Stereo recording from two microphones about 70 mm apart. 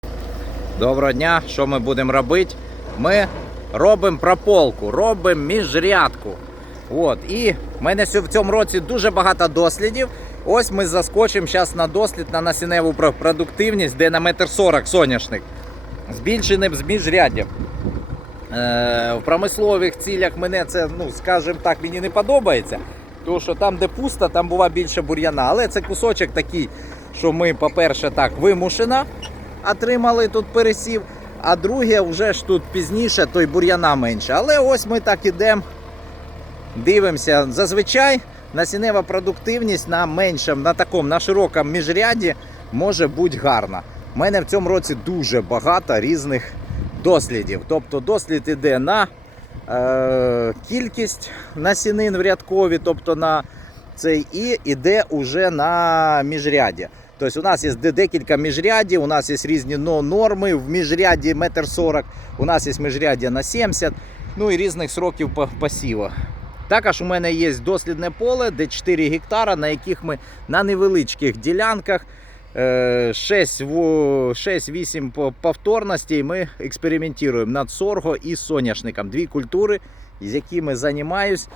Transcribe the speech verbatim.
Доброго дня, що ми будемо робити? Ми робимо прополку, робимо міжрядку. От. І в мене в цьому році дуже багато дослідів. Ось ми заскочимо зараз на дослід на насінневу продуктивність, де на метр сорок соняшник. Збільшеним з міжряддям. Е, в промислових цілях мене це, ну, скажімо так, мені не подобається. Тому що там, де пусто, там бува більше бур'яна. Але це кусочок такий, що ми, по-перше, так, вимушено отримали тут пересів. А друге, вже ж тут пізніше, то й бур'яна менше. Але ось ми так ідемо, дивимося. Зазвичай насіннева продуктивність на меншому, на такому, на широкому міжряді може бути гарна. У мене в цьому році дуже багато різних дослідів. Тобто дослід іде на е, кількість насінин в рядкові, тобто на цей, і іде уже на міжряді. Тобто у нас є декілька міжрядів, у нас є різні норми в міжряді метр сорок, у нас є міжряддя на сімдесят, ну і різних сроків посіву. Також у мене є дослідне поле, де чотири гектара, на яких ми на невеличких ділянках, шість-вісім повторностей ми експериментуємо над сорго і соняшником. Дві культури, з якими займаюсь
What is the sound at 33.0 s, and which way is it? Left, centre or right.
Speech, left.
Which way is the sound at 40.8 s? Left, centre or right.
Left.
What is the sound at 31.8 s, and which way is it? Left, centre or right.
Speech, left.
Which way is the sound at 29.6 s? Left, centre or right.
Left.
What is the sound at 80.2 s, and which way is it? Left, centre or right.
Speech, left.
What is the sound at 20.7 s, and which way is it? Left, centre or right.
Speech, left.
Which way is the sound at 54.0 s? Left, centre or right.
Left.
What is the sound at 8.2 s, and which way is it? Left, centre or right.
Speech, left.